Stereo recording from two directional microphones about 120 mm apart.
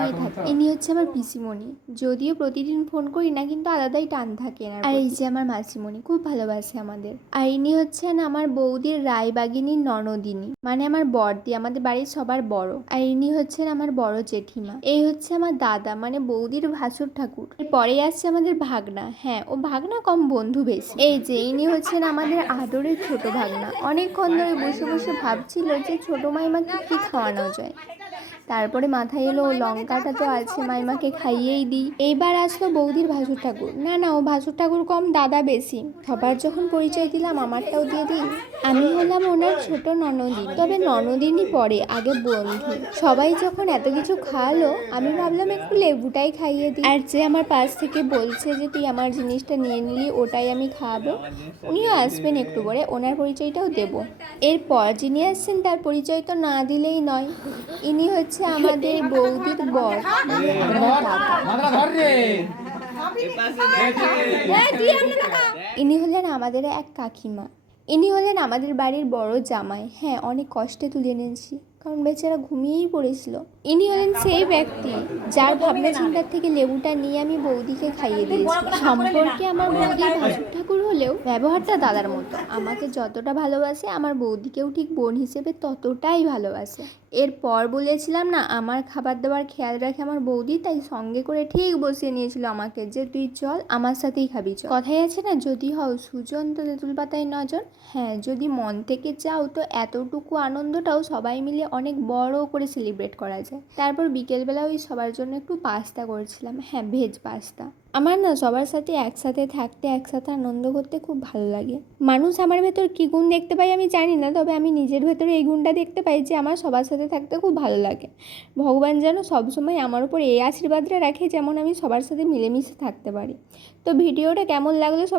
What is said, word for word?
ইনি হচ্ছে আমার পিসিমণি, যদিও প্রতিদিন ফোন করি না কিন্তু আলাদাই টান থাকে না। আর এই যে আমার মাসিমণি, খুব ভালোবাসে আমাদের। আর ইনি হচ্ছেন আমার বৌদির রায়বাগিনীর ননদিনী, মানে আমার বড়দি, আমাদের বাড়ির সবার বড়। আর ইনি হচ্ছেন আমার বড় জেঠিমা। এই হচ্ছে আমার দাদা, মানে বৌদির ভাসুর ঠাকুর। এরপরে আসছে আমাদের ভাগনা, হ্যাঁ ও ভাগনা কম, বন্ধু বেশি। এই যে ইনি হচ্ছেন আমাদের আদরের ছোট ভাগনা। অনেকক্ষণ ধরে বসে বসে ভাবছিল যে ছোট মাইমাকে কি খাওয়ানো যায়, তারপরে মাথায় এলো লঙ্কাটা তো আছে, মাইমাকে খাইয়েই দিই। এইবার আসলো বৌদির ভাসুর ঠাকুর। না না ও ভাসুর ঠাকুর কম, দাদা বেশি। সবার যখন পরিচয় দিলাম আমারটাও দিয়ে দিই। আমি হলাম ওনার ছোট ননদিনী, তবে ননদিনী পরে, আগে বন্ধু। সবাই যখন এত কিছু খাওয়ালো আমি ভাবলাম একটু লেবুটাই খাইয়ে দিই। আর যে আমার পাশ থেকে বলছে যে তুই আমার জিনিসটা নিয়ে নিলি, ওটাই আমি খাওয়াবো, উনিও আসবেন একটু পরে, ওনার পরিচয়টাও দেবো। এরপর যিনি আসছেন তার পরিচয় তো না দিলেই নয়। ইনি হচ্ছে আমাদের বৌদির বর, ইনি হলেন আমাদের এক কাকিমা। ইনি হলেন আমাদের বাড়ির বড় জামাই। হ্যাঁ অনেক কষ্টে তুলে এনেছি, কারণ বেচারা ঘুমিয়েই পড়েছিল। ইনি হলেন সেই ব্যক্তি যার ভাবনা চিন্তার থেকে লেবুটা নিয়ে আমি বৌদিকে খাইয়ে দিয়েছি। সম্পর্কে আমার বৌদি ভাসুর ঠাকুর হলেও ব্যবহারটা দাদার মতো। আমাকে যতটা ভালোবাসে আমার বৌদিকেও ঠিক বোন হিসেবে ততটাই ভালোবাসে। এরপর বলেছিলাম না আমার খাবার দাবার খেয়াল রাখে আমার বৌদি, তাই সঙ্গে করে ঠিক বসিয়ে নিয়েছিল আমাকে যে তুই চল আমার সাথেই খাবি চল। কথাই আছে না, যদি হও সুজন তো তেঁতুল পাতায় নজর। হ্যাঁ যদি মন থেকে চাও তো এতটুকু আনন্দটাও সবাই মিলে অনেক বড় করে সেলিব্রেট করা যায়। তারপর বিকেলবেলা ওই সবার জন্য একটু পাস্তা করেছিলাম, হ্যাঁ ভেজ পাস্তা। আমার না সবার সাথে একসাথে থাকতে, একসাথে আনন্দ করতে খুব ভালো লাগে। মানুষ আমার ভেতর কী গুণ দেখতে পাই আমি জানি না, তবে আমি নিজের ভেতরে এই গুণটা দেখতে পাই যে আমার সবার সাথে থাকতে খুব ভালো লাগে। ভগবান যেন সবসময় আমার উপর এই আশীর্বাদটা রাখে যেমন আমি সবার সাথে মিলেমিশে থাকতে পারি। তো ভিডিওটা কেমন লাগলো সব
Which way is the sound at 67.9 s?
25° right (ahead or behind).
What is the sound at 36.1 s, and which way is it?
A woman's voice, 35° right (ahead or behind).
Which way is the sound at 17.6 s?
40° right (ahead or behind).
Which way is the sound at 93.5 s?
30° right (ahead or behind).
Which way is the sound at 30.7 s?
30° right (ahead or behind).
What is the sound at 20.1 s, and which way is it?
A woman's voice, 30° right (ahead or behind).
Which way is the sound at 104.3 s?
35° right (ahead or behind).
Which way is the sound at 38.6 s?
55° right (ahead or behind).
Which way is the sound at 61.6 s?
45° left (ahead or behind).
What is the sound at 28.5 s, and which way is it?
A woman's voice, 25° right (ahead or behind).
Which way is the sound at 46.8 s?
55° right (ahead or behind).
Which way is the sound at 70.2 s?
30° right (ahead or behind).